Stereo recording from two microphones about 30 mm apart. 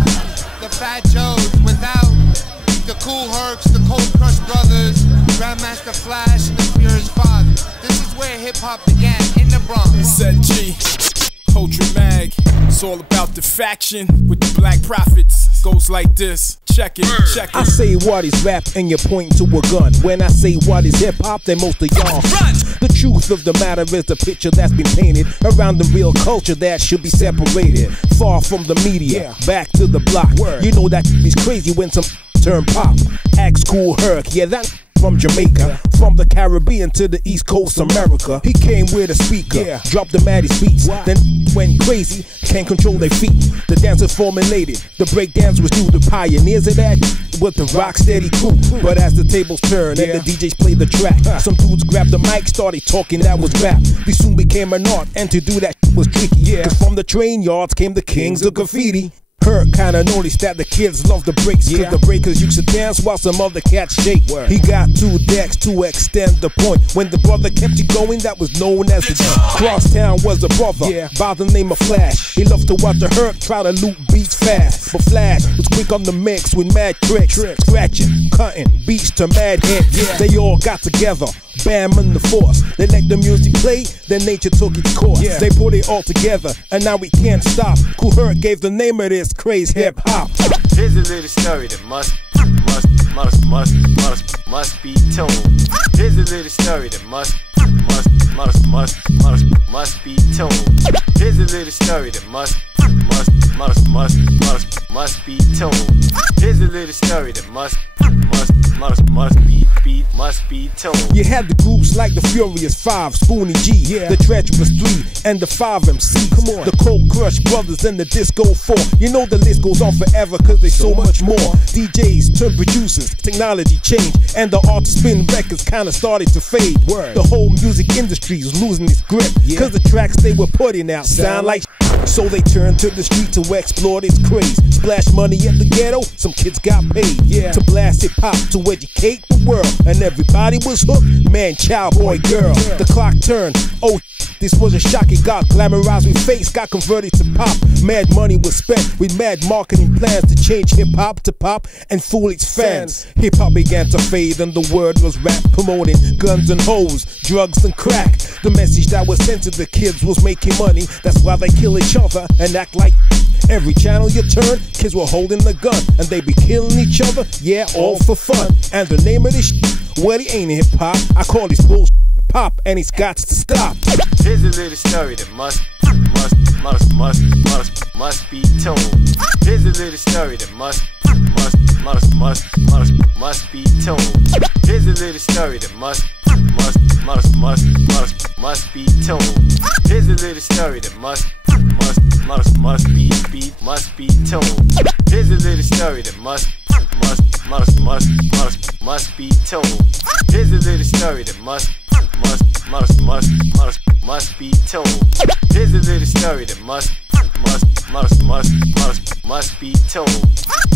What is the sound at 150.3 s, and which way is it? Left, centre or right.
Speech, right.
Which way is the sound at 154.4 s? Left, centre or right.
Right.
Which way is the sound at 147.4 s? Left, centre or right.
Centre.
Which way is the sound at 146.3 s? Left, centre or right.
Right.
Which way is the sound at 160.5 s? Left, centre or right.
Right.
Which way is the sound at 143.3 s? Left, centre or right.
Right.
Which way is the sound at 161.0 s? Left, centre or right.
Centre.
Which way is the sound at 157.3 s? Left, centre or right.
Right.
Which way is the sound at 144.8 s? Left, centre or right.
Centre.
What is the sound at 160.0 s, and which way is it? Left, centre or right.
Music, centre.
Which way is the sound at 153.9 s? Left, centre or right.
Centre.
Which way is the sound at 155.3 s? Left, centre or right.
Centre.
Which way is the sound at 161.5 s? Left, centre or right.
Centre.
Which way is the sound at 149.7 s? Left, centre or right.
Centre.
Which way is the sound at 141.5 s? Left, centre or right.
Right.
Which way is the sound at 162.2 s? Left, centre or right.
Centre.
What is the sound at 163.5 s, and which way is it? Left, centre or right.
Speech, right.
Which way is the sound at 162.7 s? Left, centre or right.
Centre.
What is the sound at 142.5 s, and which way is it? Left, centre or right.
Music, centre.